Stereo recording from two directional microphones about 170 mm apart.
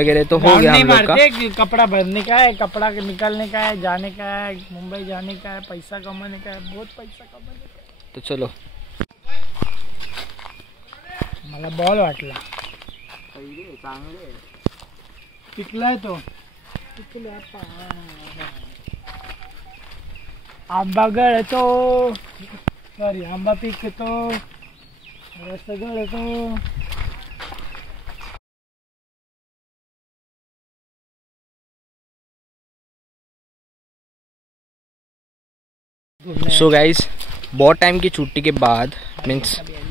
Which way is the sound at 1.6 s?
75° left (ahead or behind).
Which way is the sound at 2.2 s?
30° left (ahead or behind).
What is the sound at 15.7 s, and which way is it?
Speech, 35° left (ahead or behind).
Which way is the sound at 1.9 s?
50° left (ahead or behind).